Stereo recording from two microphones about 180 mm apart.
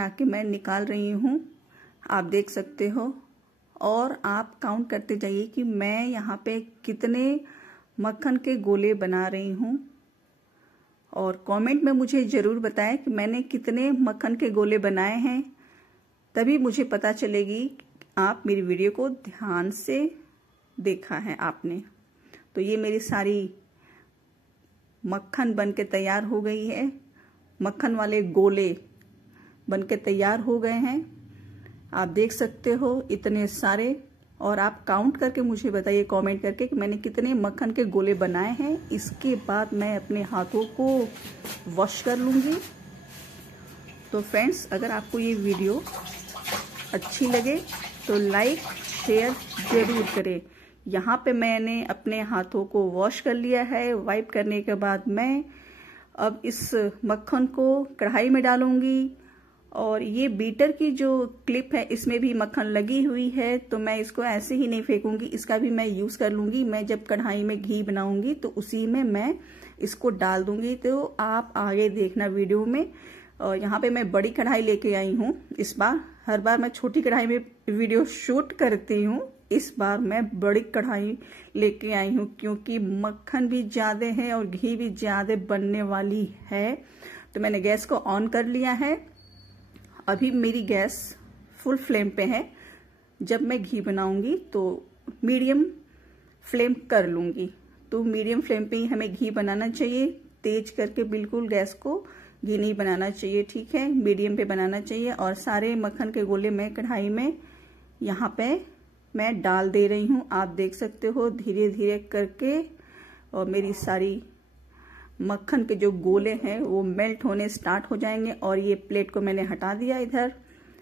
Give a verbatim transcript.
आके मैं निकाल रही हूँ, आप देख सकते हो। और आप काउंट करते जाइए कि मैं यहाँ पे कितने मक्खन के गोले बना रही हूँ, और कमेंट में मुझे ज़रूर बताएं कि मैंने कितने मक्खन के गोले बनाए हैं, तभी मुझे पता चलेगी आप मेरी वीडियो को ध्यान से देखा है आपने। तो ये मेरी सारी मक्खन बन के तैयार हो गई है, मक्खन वाले गोले बन के तैयार हो गए हैं, आप देख सकते हो इतने सारे। और आप काउंट करके मुझे बताइए कमेंट करके कि मैंने कितने मक्खन के गोले बनाए हैं। इसके बाद मैं अपने हाथों को वॉश कर लूँगी। तो फ्रेंड्स, अगर आपको ये वीडियो अच्छी लगे तो लाइक शेयर ज़रूर करें। यहाँ पे मैंने अपने हाथों को वॉश कर लिया है। वाइप करने के बाद मैं अब इस मक्खन को कढ़ाई में डालूंगी, और ये बीटर की जो क्लिप है इसमें भी मक्खन लगी हुई है, तो मैं इसको ऐसे ही नहीं फेंकूंगी, इसका भी मैं यूज़ कर लूँगी। मैं जब कढ़ाई में घी बनाऊंगी तो उसी में मैं इसको डाल दूंगी। तो आप आगे देखना वीडियो में। और यहाँ पे मैं बड़ी कढ़ाई लेके आई हूँ इस बार। हर बार मैं छोटी कढ़ाई में वीडियो शूट करती हूँ, इस बार मैं बड़ी कढ़ाई लेके आई हूँ क्योंकि मक्खन भी ज़्यादा है और घी भी ज़्यादा बनने वाली है। तो मैंने गैस को ऑन कर लिया है। अभी मेरी गैस फुल फ्लेम पे है। जब मैं घी बनाऊंगी तो मीडियम फ्लेम कर लूँगी। तो मीडियम फ्लेम पे ही हमें घी बनाना चाहिए, तेज करके बिल्कुल गैस को घी नहीं बनाना चाहिए, ठीक है, मीडियम पे बनाना चाहिए। और सारे मक्खन के गोले मैं कढ़ाई में यहाँ पे मैं डाल दे रही हूँ, आप देख सकते हो धीरे धीरे करके। और मेरी सारी मक्खन के जो गोले हैं वो मेल्ट होने स्टार्ट हो जाएंगे। और ये प्लेट को मैंने हटा दिया इधर।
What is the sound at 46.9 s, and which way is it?
Speech, 15° right (ahead or behind).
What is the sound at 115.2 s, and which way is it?
Speech, 15° right (ahead or behind).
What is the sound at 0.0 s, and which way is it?
Speech, 15° right (ahead or behind).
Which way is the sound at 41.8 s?
20° right (ahead or behind).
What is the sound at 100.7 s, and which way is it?
Speech, 15° right (ahead or behind).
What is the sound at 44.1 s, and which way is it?
Speech, 15° right (ahead or behind).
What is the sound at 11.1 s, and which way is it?
Speech, 15° right (ahead or behind).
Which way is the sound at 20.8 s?
15° right (ahead or behind).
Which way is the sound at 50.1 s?
10° right (ahead or behind).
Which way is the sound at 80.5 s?
15° right (ahead or behind).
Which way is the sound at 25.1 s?
15° right (ahead or behind).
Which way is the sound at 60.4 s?
10° right (ahead or behind).